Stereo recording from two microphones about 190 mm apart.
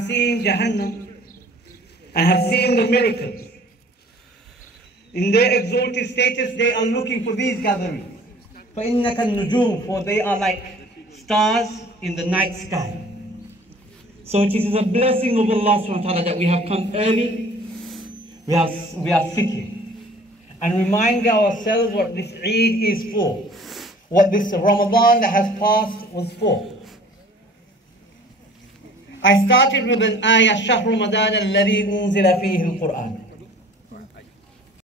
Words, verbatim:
seen Jahannam. I have seen the miracles. In their exalted status, they are looking for these gatherings. فَإِنَّكَ النُّجُومُ, for they are like stars in the night sky. So it is a blessing of Allah subhanahu wa ta'ala that we have come early, we are, we are sitting, and remind ourselves what this Eid is for, what this Ramadan that has passed was for. I started with an ayah, شَهْرُ رَمَضَانَ الَّذِي أُنزِلَ فِيهِ الْقُرْآنِ.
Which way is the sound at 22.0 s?
60° left (ahead or behind).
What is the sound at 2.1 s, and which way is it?
A man's voice, 60° left (ahead or behind).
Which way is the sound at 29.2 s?
80° left.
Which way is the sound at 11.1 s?
Centre (ahead or behind).